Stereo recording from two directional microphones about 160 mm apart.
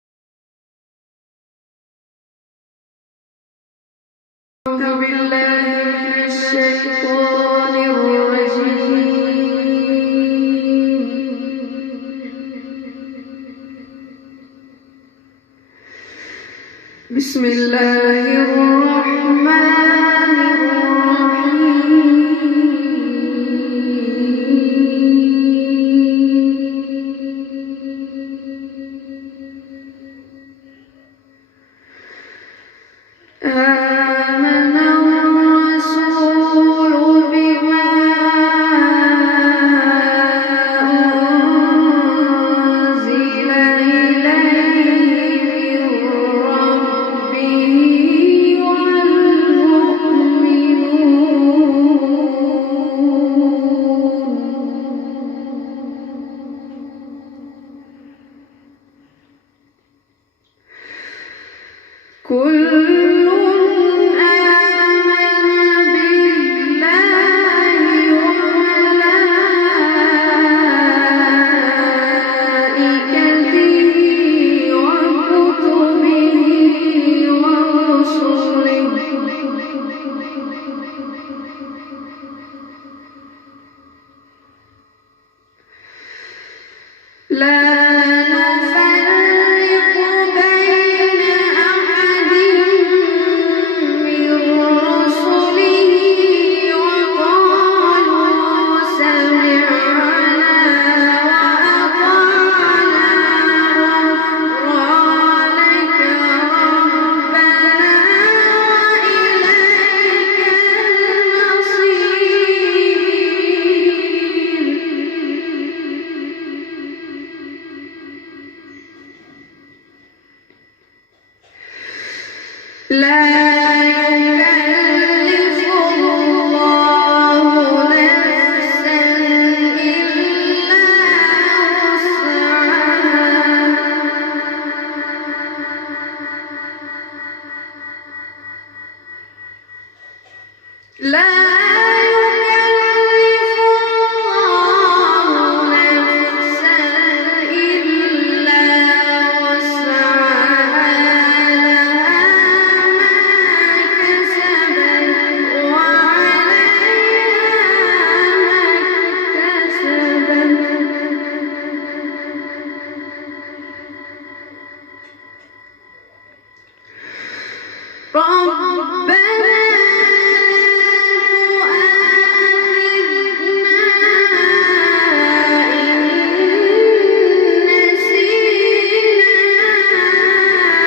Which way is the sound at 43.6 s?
20° left (ahead or behind).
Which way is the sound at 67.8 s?
20° left (ahead or behind).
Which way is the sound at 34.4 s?
20° left (ahead or behind).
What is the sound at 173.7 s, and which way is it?
Music, 20° left (ahead or behind).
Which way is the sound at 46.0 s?
20° left (ahead or behind).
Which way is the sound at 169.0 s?
20° left (ahead or behind).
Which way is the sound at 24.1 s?
20° left (ahead or behind).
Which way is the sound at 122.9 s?
20° left (ahead or behind).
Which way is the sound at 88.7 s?
20° left (ahead or behind).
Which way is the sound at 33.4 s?
20° left (ahead or behind).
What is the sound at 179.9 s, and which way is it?
Music, 20° left (ahead or behind).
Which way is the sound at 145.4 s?
20° left (ahead or behind).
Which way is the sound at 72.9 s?
20° left (ahead or behind).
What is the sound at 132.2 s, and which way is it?
Music, 20° left (ahead or behind).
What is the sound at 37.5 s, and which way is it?
Music, 20° left (ahead or behind).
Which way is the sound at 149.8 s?
20° left (ahead or behind).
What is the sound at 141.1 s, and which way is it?
Music, 20° left (ahead or behind).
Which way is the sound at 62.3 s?
20° left (ahead or behind).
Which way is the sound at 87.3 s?
20° left (ahead or behind).